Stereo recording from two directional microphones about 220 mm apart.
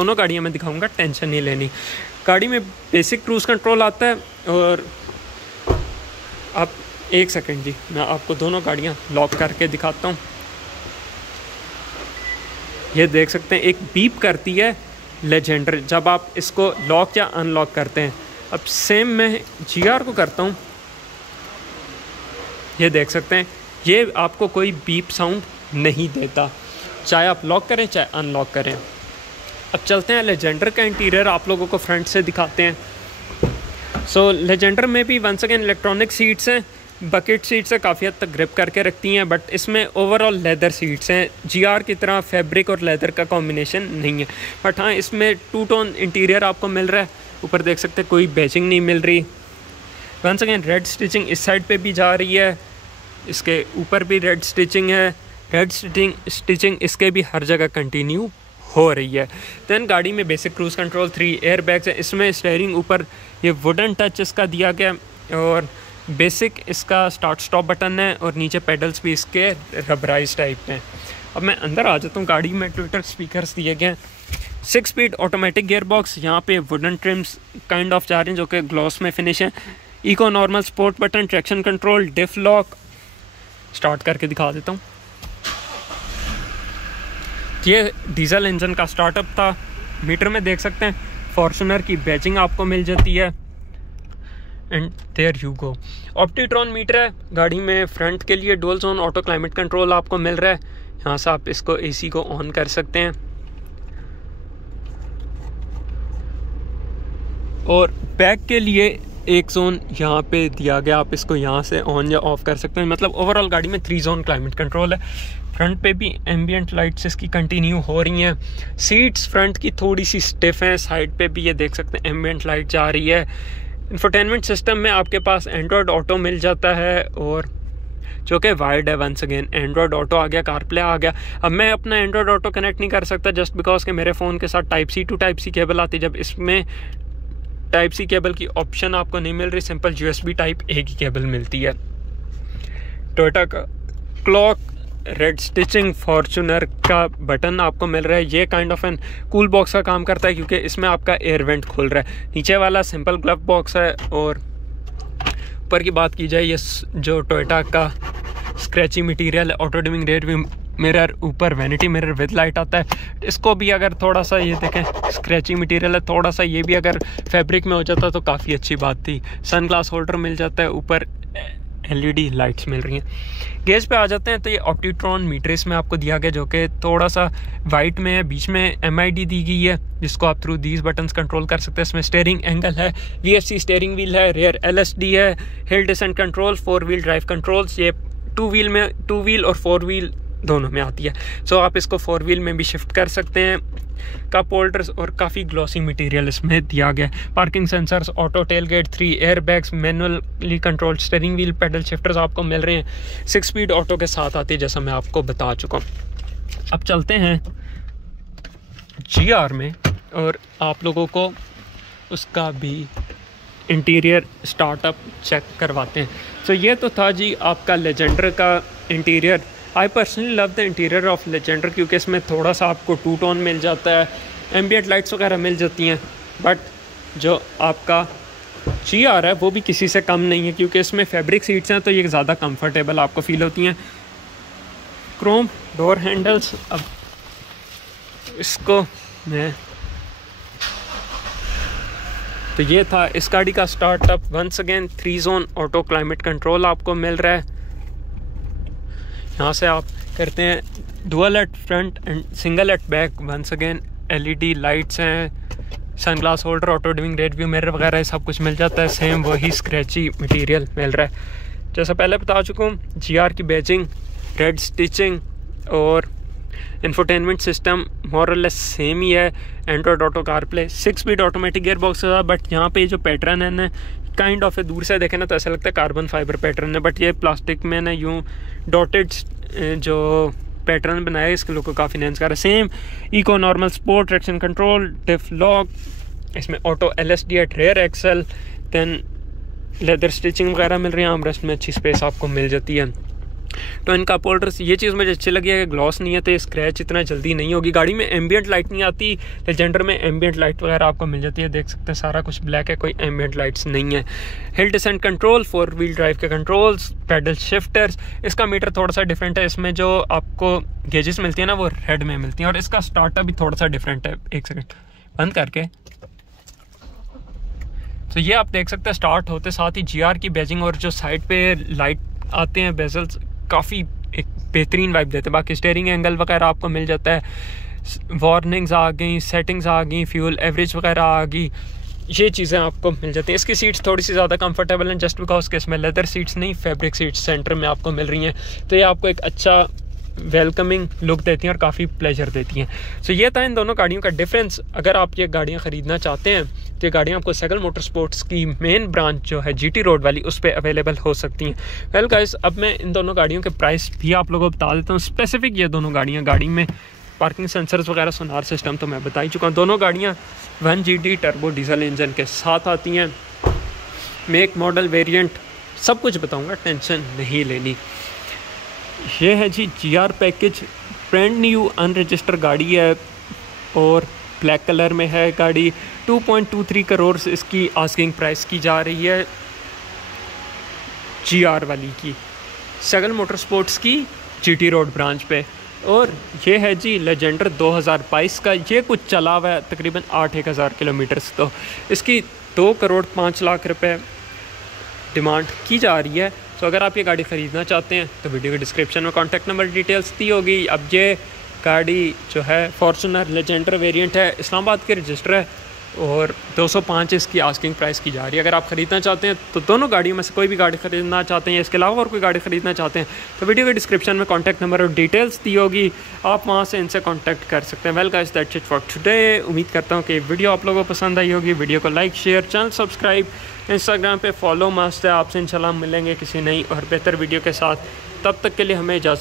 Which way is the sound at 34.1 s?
25° left (ahead or behind).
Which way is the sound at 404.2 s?
10° left (ahead or behind).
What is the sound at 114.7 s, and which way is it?
Speech, 5° left (ahead or behind).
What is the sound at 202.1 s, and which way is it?
Speech, 30° left (ahead or behind).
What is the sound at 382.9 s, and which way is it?
Speech, 15° left (ahead or behind).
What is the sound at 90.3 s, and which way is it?
Speech, 5° right (ahead or behind).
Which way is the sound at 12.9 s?
10° left (ahead or behind).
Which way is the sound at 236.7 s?
25° left (ahead or behind).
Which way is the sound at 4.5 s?
25° left (ahead or behind).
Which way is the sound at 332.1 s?
30° left (ahead or behind).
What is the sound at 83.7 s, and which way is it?
Speech, centre (ahead or behind).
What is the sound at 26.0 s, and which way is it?
Speech, 30° left (ahead or behind).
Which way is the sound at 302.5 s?
5° left (ahead or behind).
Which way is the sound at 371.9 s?
Centre (ahead or behind).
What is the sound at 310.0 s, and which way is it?
Speech, 5° left (ahead or behind).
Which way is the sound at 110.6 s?
30° right (ahead or behind).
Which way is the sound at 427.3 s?
Centre (ahead or behind).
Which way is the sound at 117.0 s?
Centre (ahead or behind).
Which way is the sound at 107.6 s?
30° left (ahead or behind).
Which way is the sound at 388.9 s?
35° right (ahead or behind).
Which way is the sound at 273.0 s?
30° right (ahead or behind).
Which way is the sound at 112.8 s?
5° left (ahead or behind).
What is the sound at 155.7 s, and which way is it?
Speech, 5° left (ahead or behind).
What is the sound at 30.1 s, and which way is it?
Speech, 15° left (ahead or behind).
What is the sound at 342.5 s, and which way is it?
Speech, 5° left (ahead or behind).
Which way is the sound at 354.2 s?
35° right (ahead or behind).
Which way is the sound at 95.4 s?
15° left (ahead or behind).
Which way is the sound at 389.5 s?
Centre (ahead or behind).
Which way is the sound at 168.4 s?
10° left (ahead or behind).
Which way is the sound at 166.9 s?
15° left (ahead or behind).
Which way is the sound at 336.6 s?
20° left (ahead or behind).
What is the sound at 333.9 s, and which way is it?
Speech, 20° left (ahead or behind).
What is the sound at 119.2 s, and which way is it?
Speech, 20° left (ahead or behind).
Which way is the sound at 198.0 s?
30° left (ahead or behind).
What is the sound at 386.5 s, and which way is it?
Speech, centre (ahead or behind).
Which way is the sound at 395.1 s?
10° left (ahead or behind).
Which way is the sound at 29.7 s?
30° left (ahead or behind).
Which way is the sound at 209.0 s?
10° left (ahead or behind).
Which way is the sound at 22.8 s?
10° left (ahead or behind).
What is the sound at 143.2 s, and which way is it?
Speech, 5° left (ahead or behind).